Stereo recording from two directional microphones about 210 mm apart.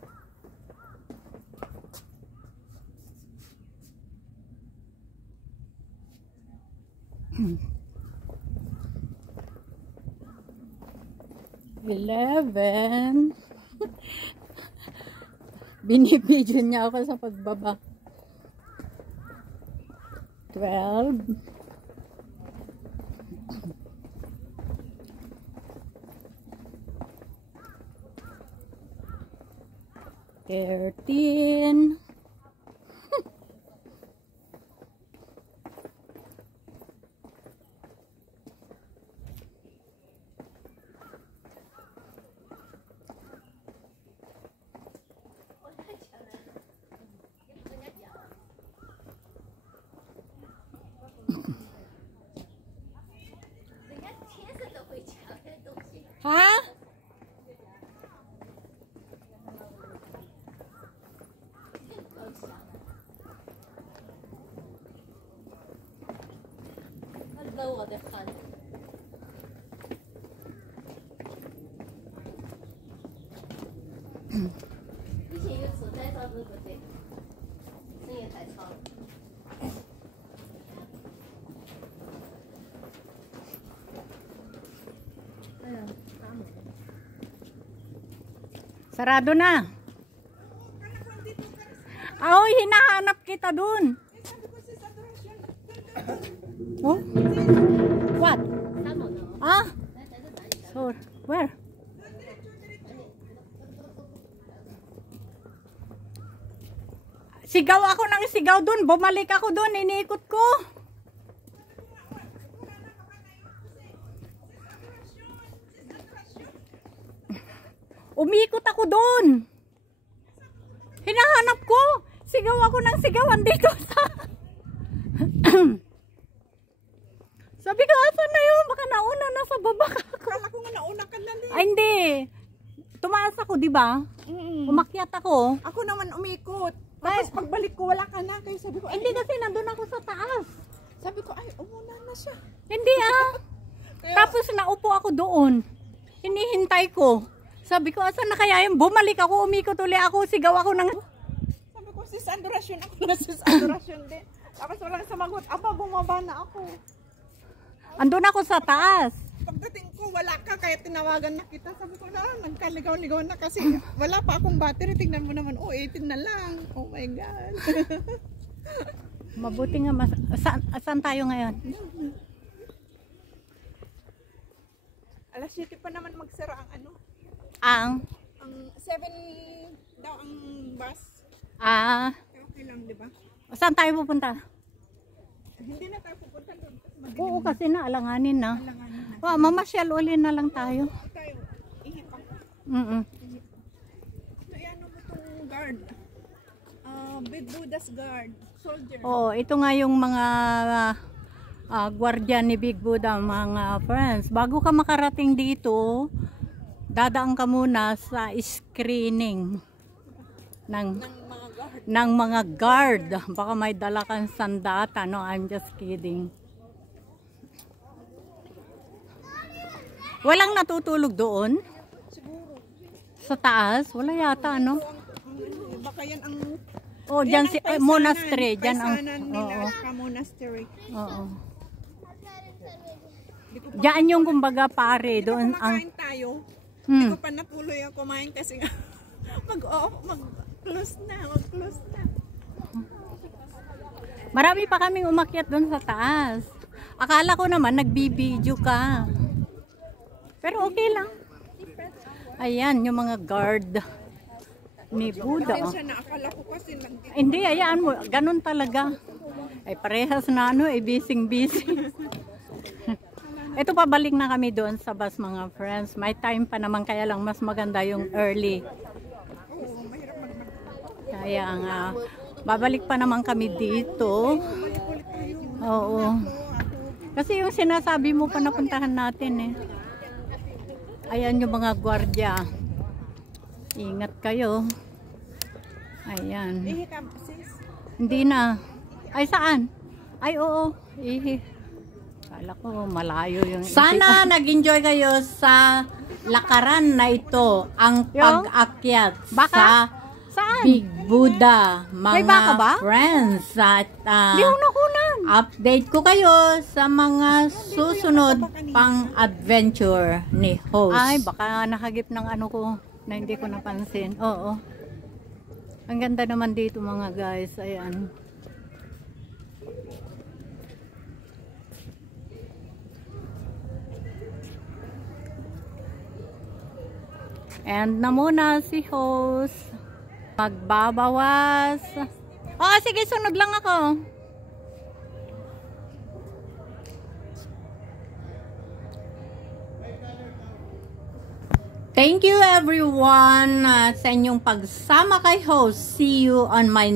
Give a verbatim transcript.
eleven. Binibidyo niya ako sa pagbaba. twelve. thirteen. Hả? Lâu rồi đẹp hẳn.以前有时在上日本的，深夜太长。Sarado na. Oh, hinahanap kita dun. Oh? What? Ah? So, where? Sigaw ako ng sigaw dun. Bumalik ako dun. Iniikot ko. Umiikot ako doon. Hinahanap ko. Sigaw ako ng sigawan dito sa... Sabi ko, asan na yun? Baka nauna na sa baba ka. Kala ko nga nauna ka na din. Ay, hindi. Tumaas ako, di ba? Mm. Umakyat ako. Ako naman umikot. Tapos ay, pagbalik ko, wala ka na. Kaya sabi ko, hindi kasi nandun ako sa taas. Sabi ko, ay, umuna na siya. Hindi ah. Kaya... Tapos naupo ako doon. Hinihintay ko. Sabi ko, asan na kaya yung bumalik ako, umikot uli ako, sigaw ako ng... Sabi ko, sis Adoration, ako na sis Adoration din. Tapos walang samagot, aba, bumaba na ako. Andun ako sa taas. Pagdating ko, wala ka, kaya tinawagan na kita. Sabi ko na, nagkaligaw-ligaw na kasi wala pa akong battery. Tignan mo naman, oh, eighteen na lang. Oh my God. Mabuti nga, mas... Saan, saan tayo ngayon? Alas siyete pa naman magsara ang ano. Ang? Ang seven daw ang bus. Ah. Okay lang, di ba? Saan tayo pupunta? Hindi na tayo pupunta doon. Kasi oo, kasi na, alanganin na. Alanganin na. Oh, mamasyal uli na lang tayo. Oo, tayo. Ihip ako. Mm-mm. Ito, yan mo itong guard. Uh, Big Buddha's guard. Soldier. Oo, ito nga yung mga uh, gwardiya ni Big Buddha, mga friends. Bago ka makarating dito, dadaan ka muna sa screening ng, ng mga guard. Ng mga guard. Baka may dala kang sandata. No, I'm just kidding. Walang natutulog doon? Siguro. Sa taas? Wala yata, ano? Baka yan ang... Oh, diyan si uh, monastery, diyan ang oo. Monastery. Oo. Diyan yung kumbaga pare doon ang tayo. Hindi ko pa natuloy ang kumain kasi mag-off, mag-close na, mag-close na. Marami pa kaming umakyat doon sa taas. Akala ko naman nagbi-video ka. Pero okay lang. Ayan yung mga guard ni Buddha. Hindi, ayaan mo. Ganun talaga. Ay, parehas na ano, eh, busy-busy. Ito, pabalik na kami doon sa bus, mga friends. May time pa naman, kaya lang mas maganda yung early. Kaya nga, babalik pa naman kami dito. Oo. Kasi yung sinasabi mo pa napuntahan natin eh. Ayan yung mga gwardiya. Ingat kayo. Ayan. Ihi ka, sis? Hindi na. Ay, saan? Ay, oo. Ihi. Kala ko malayo yung... Sana nag-enjoy kayo sa lakaran na ito. Ang pag-akyat sa saan? Big Buddha. Mga may baka ba? Friends. At uh, update ko kayo sa mga susunod pang adventure ni host. Ay, baka nakagip ng ano ko na hindi ko napansin. Oo. Ang ganda naman dito mga guys. Ayan. And na muna si host. Magbabawas. Oh, sige, sunod lang ako. Thank you everyone uh, sa inyong pagsama kay host. See you on my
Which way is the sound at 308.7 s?
15° right (ahead or behind).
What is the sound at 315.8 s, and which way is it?
Speech, 5° right (ahead or behind).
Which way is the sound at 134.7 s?
5° right (ahead or behind).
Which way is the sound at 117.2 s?
5° left (ahead or behind).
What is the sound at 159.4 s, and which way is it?
Speech, 55° right (ahead or behind).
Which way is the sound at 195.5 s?
55° left (ahead or behind).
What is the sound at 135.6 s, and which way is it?
Speech, 15° right (ahead or behind).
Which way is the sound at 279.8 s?
45° right (ahead or behind).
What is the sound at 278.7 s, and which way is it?
Speech, centre (ahead or behind).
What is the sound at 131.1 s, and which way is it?
Speech, 55° right (ahead or behind).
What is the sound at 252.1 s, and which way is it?
A man's voice, centre (ahead or behind).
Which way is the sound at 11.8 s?
25° right (ahead or behind).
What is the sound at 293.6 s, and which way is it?
A woman's voice, 15° right (ahead or behind).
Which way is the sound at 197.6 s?
40° left (ahead or behind).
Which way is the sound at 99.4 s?
15° right (ahead or behind).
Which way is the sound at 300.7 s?
20° right (ahead or behind).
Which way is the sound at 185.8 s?
55° left (ahead or behind).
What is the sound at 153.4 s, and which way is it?
Speech, 5° right (ahead or behind).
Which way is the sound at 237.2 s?
55° left (ahead or behind).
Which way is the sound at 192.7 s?
5° left (ahead or behind).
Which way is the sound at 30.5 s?
25° right (ahead or behind).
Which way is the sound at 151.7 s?
30° right (ahead or behind).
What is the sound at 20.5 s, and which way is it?
Speech, 25° right (ahead or behind).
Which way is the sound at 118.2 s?
10° left (ahead or behind).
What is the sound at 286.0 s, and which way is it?
Speech, centre (ahead or behind).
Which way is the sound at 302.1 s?
5° left (ahead or behind).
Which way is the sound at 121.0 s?
Centre (ahead or behind).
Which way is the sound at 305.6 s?
20° right (ahead or behind).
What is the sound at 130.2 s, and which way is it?
Speech, 15° right (ahead or behind).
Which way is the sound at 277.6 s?
5° left (ahead or behind).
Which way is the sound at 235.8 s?
50° left (ahead or behind).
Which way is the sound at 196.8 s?
40° left (ahead or behind).